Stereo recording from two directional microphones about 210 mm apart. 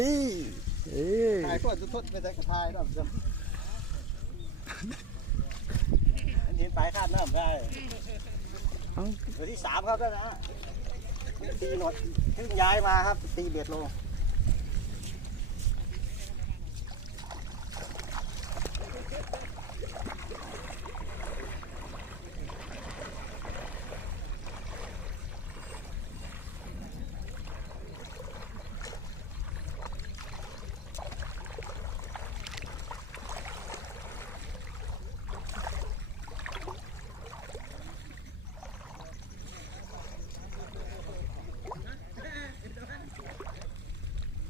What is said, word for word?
เอ้ยเอ้ยถ่ายทอดจะทดไปแต่กระทายน้ำจ้ะอันนี้ปลายคาดน้ำได้ตัวที่สามครับนะตีหนวดเพิ่งย้ายมาครับตีเบ็ดลง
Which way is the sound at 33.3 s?
10° right (ahead or behind).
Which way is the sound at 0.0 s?
15° right (ahead or behind).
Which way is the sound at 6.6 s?
15° left (ahead or behind).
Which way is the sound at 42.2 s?
50° right (ahead or behind).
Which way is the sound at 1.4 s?
50° left (ahead or behind).